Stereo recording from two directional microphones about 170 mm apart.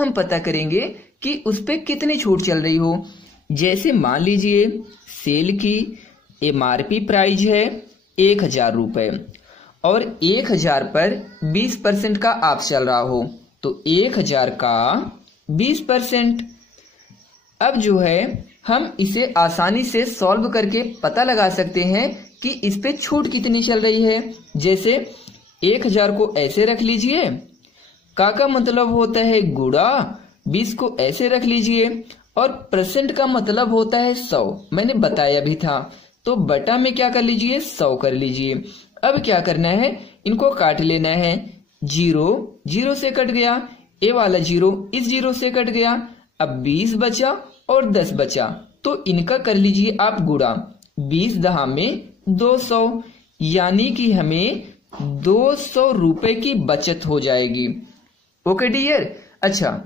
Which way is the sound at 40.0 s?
35° left (ahead or behind).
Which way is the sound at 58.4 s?
15° left (ahead or behind).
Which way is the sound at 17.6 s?
45° left (ahead or behind).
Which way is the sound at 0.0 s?
10° left (ahead or behind).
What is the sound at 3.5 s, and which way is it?
Speech, 50° left (ahead or behind).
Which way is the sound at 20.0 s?
15° left (ahead or behind).